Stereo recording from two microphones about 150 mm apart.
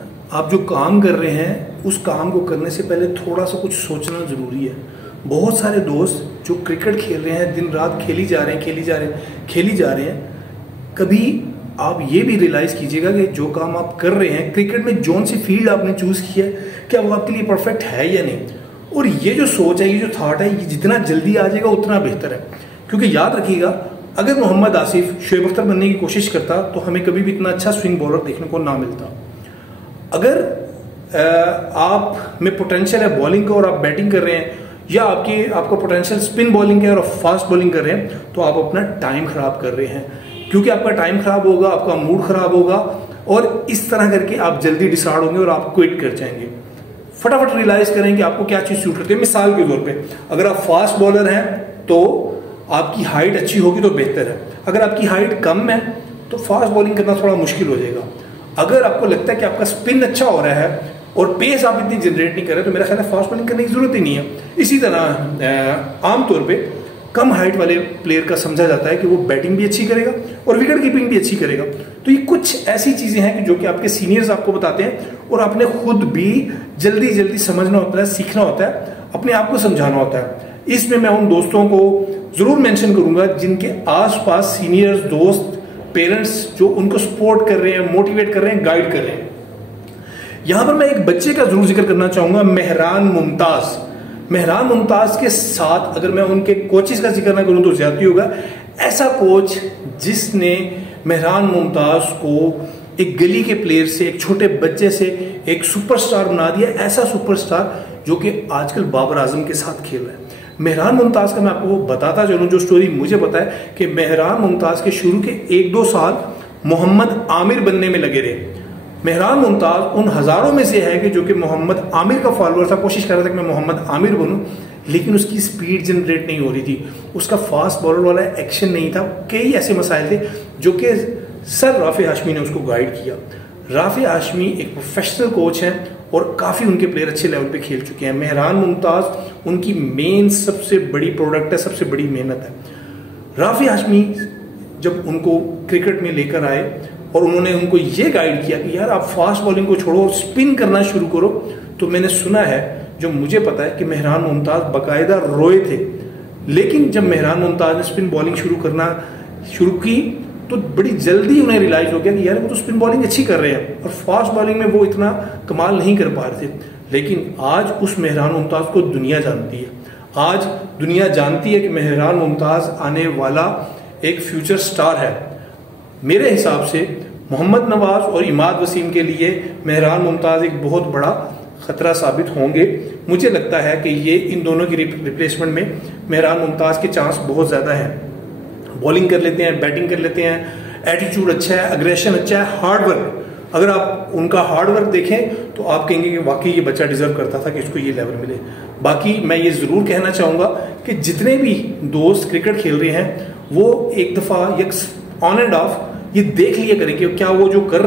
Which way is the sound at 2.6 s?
25° left (ahead or behind).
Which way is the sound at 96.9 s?
25° left (ahead or behind).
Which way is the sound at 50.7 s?
25° left (ahead or behind).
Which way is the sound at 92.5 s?
25° left (ahead or behind).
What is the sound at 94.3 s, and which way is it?
A man's voice, 30° left (ahead or behind).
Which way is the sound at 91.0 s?
25° left (ahead or behind).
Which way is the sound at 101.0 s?
25° left (ahead or behind).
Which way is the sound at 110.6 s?
25° left (ahead or behind).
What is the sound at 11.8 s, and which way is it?
A man's voice, 25° left (ahead or behind).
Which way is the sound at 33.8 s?
30° left (ahead or behind).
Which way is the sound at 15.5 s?
40° left (ahead or behind).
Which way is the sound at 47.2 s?
25° left (ahead or behind).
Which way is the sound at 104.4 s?
25° left (ahead or behind).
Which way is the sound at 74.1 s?
25° left (ahead or behind).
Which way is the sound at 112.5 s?
25° left (ahead or behind).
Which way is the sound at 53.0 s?
25° left (ahead or behind).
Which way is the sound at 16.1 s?
25° left (ahead or behind).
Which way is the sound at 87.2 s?
30° left (ahead or behind).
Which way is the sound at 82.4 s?
25° left (ahead or behind).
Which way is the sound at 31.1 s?
25° left (ahead or behind).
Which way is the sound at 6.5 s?
15° left (ahead or behind).